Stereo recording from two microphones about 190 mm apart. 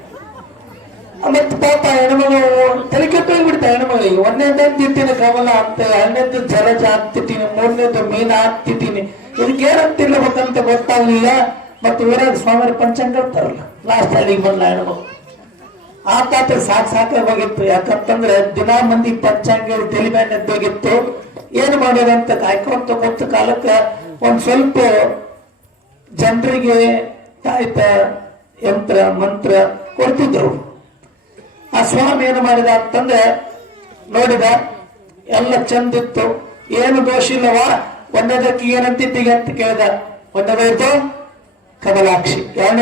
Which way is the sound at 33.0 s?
55° right (ahead or behind).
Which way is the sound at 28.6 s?
50° right (ahead or behind).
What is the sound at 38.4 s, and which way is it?
A man's voice, 50° right (ahead or behind).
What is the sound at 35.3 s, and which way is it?
A man's voice, 55° right (ahead or behind).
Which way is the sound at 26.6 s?
55° right (ahead or behind).